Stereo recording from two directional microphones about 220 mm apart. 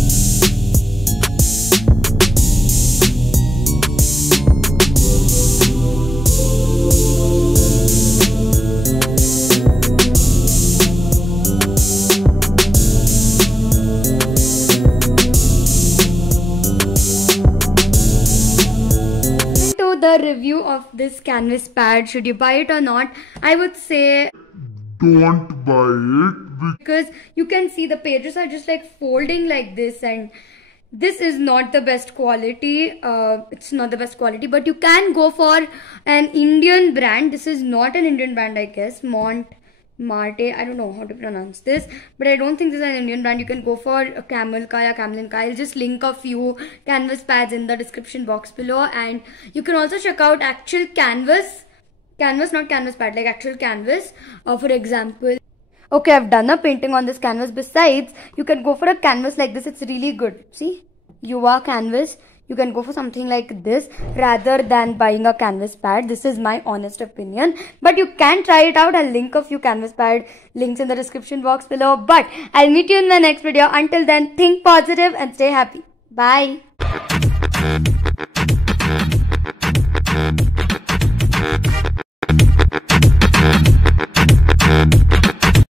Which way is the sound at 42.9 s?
50° left (ahead or behind).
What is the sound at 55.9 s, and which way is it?
A woman's voice, centre (ahead or behind).